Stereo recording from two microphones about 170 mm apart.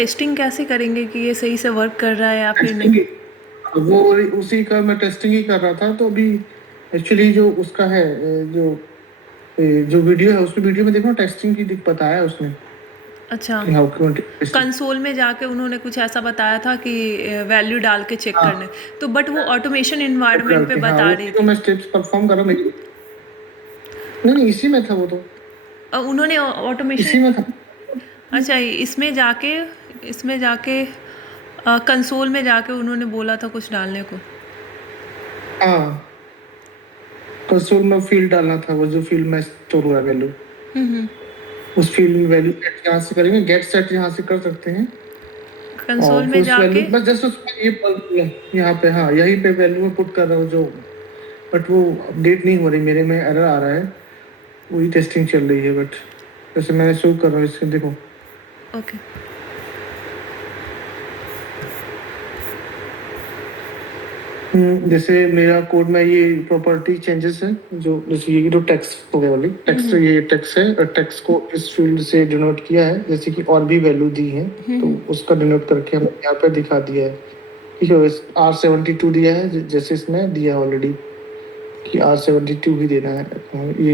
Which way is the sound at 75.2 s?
55° right (ahead or behind).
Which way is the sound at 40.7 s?
55° left (ahead or behind).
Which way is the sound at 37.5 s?
50° right (ahead or behind).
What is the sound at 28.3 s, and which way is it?
A woman's voice, 50° left (ahead or behind).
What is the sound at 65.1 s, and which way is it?
Speech, 50° right (ahead or behind).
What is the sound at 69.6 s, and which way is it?
Speech, 25° right (ahead or behind).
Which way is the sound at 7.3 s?
50° right (ahead or behind).